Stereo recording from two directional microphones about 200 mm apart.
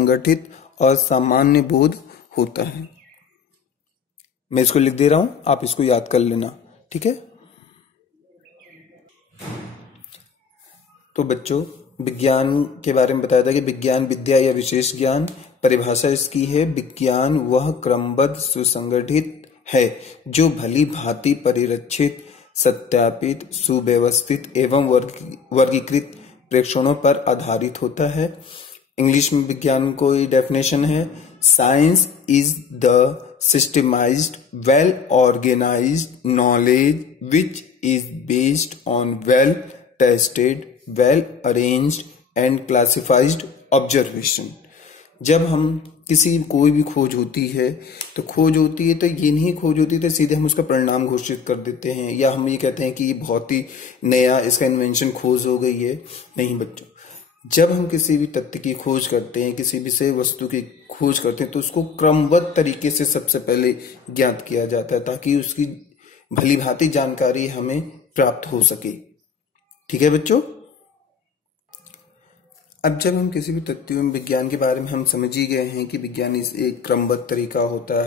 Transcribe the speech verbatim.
संगठित और सामान्य बोध होता है। मैं इसको लिख दे रहा हूं, आप इसको याद कर लेना, ठीक है। तो बच्चों, विज्ञान के बारे में बताया था कि विज्ञान विद्या या विशेष ज्ञान, परिभाषा इसकी है, विज्ञान वह क्रमबद्ध सुसंगठित है जो भली भांति परिरक्षित, सत्यापित, सुव्यवस्थित एवं वर्गीकृत प्रेक्षणों पर आधारित होता है। इंग्लिश में विज्ञान को डेफिनेशन है, science is the systemised well organised knowledge which is based on well tested well arranged and क्लासिफाइज्ड observation. जब हम किसी कोई भी खोज होती है तो खोज होती है तो ये नहीं खोज होती तो सीधे हम उसका परिणाम घोषित कर देते हैं या हम ये कहते हैं कि ये बहुत ही नया इसका इन्वेंशन खोज हो गई है। नहीं बच्चों, जब हम किसी भी तथ्य की खोज करते हैं, किसी विषय वस्तु की खोज करते हैं तो उसको क्रमबद्ध तरीके से सबसे पहले ज्ञात किया जाता है ताकि उसकी भली भांति जानकारी हमें प्राप्त हो सके। ठीक है बच्चों। अब जब हम किसी भी तथ्यों में विज्ञान के बारे में हम समझ ही गए हैं कि विज्ञान एक क्रमबद्ध तरीका होता है,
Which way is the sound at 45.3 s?
30° left (ahead or behind).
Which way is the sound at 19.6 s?
35° left (ahead or behind).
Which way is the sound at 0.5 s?
35° left (ahead or behind).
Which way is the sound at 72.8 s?
50° left (ahead or behind).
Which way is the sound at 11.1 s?
35° left (ahead or behind).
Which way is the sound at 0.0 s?
50° left (ahead or behind).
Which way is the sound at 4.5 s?
30° left (ahead or behind).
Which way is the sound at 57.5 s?
40° left (ahead or behind).